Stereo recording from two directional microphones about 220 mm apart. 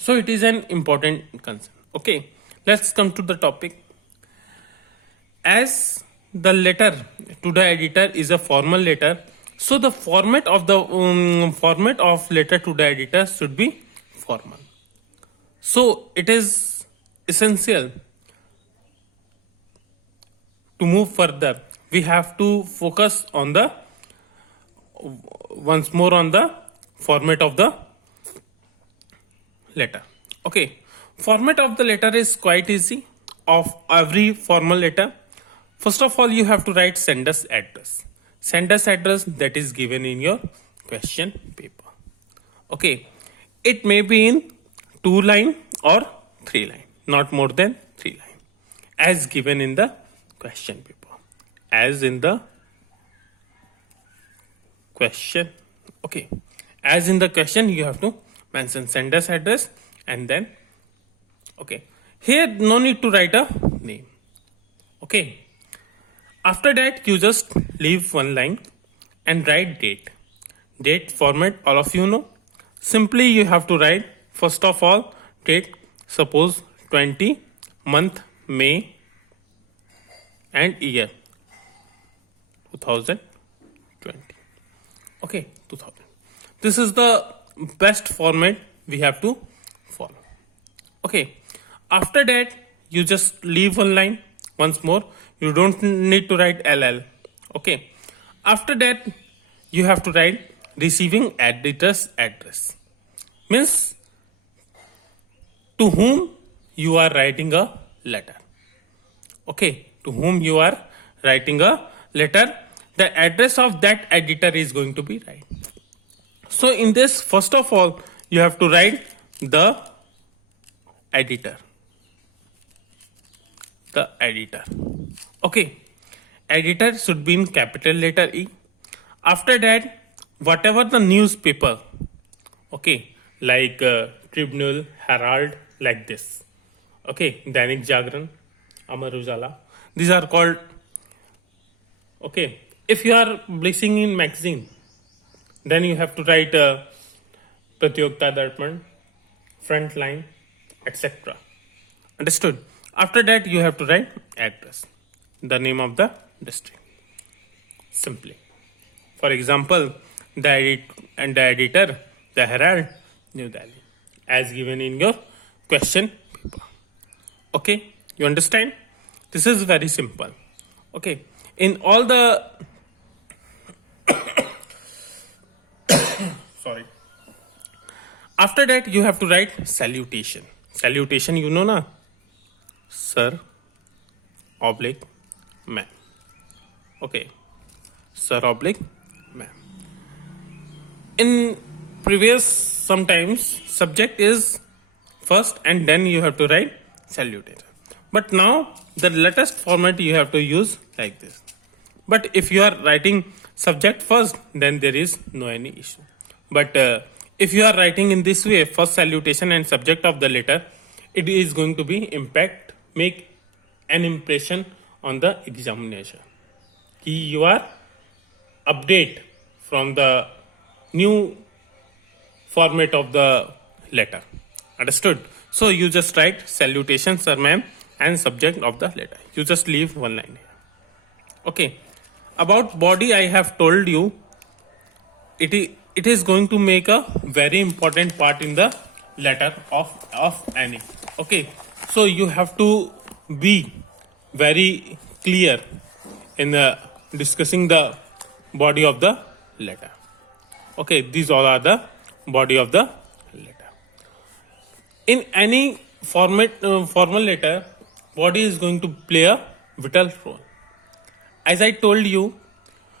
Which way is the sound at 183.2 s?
50° right (ahead or behind).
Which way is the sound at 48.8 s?
40° right (ahead or behind).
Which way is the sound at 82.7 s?
45° right (ahead or behind).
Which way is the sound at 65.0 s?
40° right (ahead or behind).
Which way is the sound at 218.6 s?
35° right (ahead or behind).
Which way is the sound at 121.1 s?
45° right (ahead or behind).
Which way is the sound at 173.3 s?
45° right (ahead or behind).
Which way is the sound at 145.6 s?
40° right (ahead or behind).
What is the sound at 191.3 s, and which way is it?
A man's voice, 40° right (ahead or behind).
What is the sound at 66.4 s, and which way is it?
A man's voice, 50° right (ahead or behind).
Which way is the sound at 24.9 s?
45° right (ahead or behind).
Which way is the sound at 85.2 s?
40° right (ahead or behind).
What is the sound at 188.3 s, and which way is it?
A man's voice, 50° right (ahead or behind).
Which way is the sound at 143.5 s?
35° right (ahead or behind).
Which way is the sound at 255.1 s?
35° right (ahead or behind).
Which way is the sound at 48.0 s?
45° right (ahead or behind).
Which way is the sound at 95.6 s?
45° right (ahead or behind).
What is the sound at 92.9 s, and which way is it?
Speech, 50° right (ahead or behind).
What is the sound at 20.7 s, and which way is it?
A man's voice, 40° right (ahead or behind).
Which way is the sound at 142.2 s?
40° right (ahead or behind).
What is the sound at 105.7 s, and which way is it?
Speech, 40° right (ahead or behind).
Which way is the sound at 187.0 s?
45° right (ahead or behind).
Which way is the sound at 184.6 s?
50° right (ahead or behind).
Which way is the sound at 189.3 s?
35° right (ahead or behind).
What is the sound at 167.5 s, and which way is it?
A man's voice, 50° right (ahead or behind).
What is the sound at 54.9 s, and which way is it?
A man's voice, 45° right (ahead or behind).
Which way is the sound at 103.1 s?
40° right (ahead or behind).